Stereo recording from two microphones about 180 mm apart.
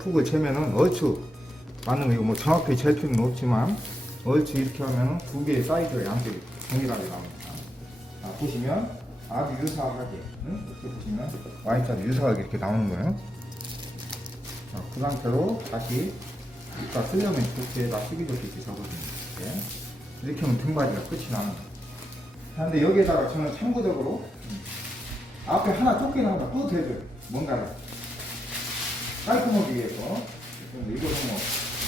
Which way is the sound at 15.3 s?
15° right (ahead or behind).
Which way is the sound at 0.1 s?
Centre (ahead or behind).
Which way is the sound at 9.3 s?
Centre (ahead or behind).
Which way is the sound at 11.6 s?
5° right (ahead or behind).